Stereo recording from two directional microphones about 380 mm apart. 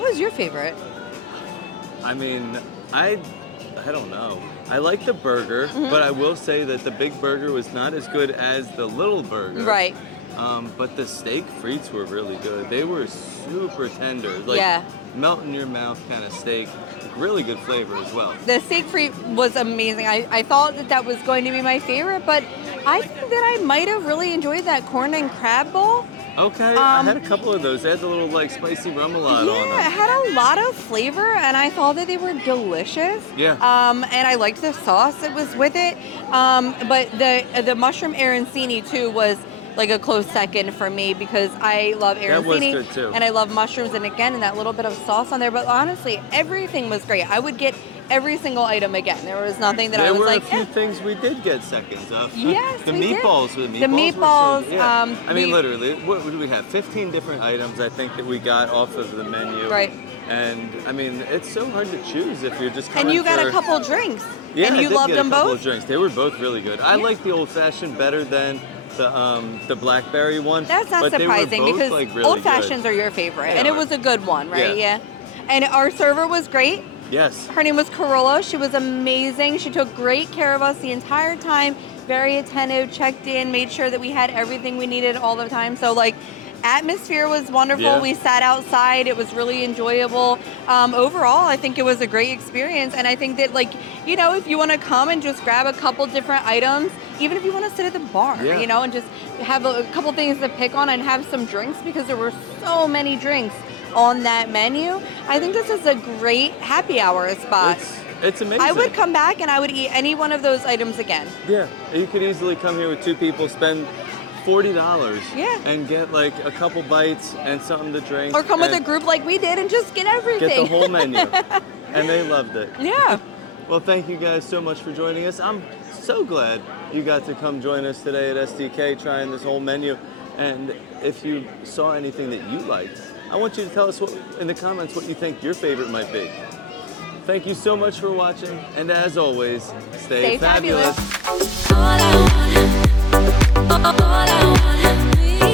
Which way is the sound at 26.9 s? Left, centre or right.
Right.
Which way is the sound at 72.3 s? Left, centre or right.
Centre.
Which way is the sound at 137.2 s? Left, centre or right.
Right.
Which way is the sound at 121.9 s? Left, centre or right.
Right.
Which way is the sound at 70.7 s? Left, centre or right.
Centre.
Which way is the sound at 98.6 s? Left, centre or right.
Centre.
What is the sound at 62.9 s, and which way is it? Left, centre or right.
Speech, centre.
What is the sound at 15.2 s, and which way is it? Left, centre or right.
Speech, right.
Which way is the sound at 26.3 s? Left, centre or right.
Right.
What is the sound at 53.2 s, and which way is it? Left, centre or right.
Speech, right.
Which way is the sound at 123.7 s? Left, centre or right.
Right.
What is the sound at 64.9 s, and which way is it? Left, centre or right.
Speech, centre.